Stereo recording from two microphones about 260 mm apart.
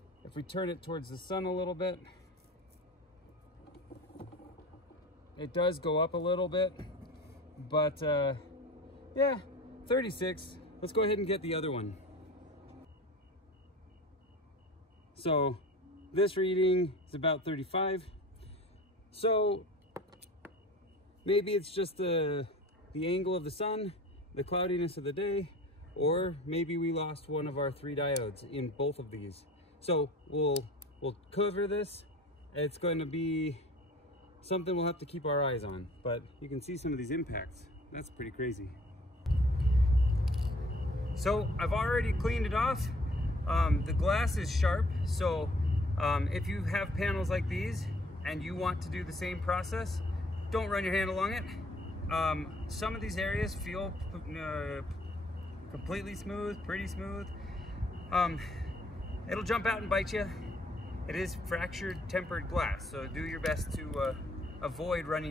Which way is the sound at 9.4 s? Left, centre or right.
Centre.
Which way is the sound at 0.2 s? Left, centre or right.
Centre.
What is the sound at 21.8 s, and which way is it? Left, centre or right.
Speech, left.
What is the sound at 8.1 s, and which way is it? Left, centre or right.
Speech, centre.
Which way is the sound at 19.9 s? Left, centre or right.
Centre.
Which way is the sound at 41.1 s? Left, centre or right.
Centre.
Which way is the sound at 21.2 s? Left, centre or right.
Left.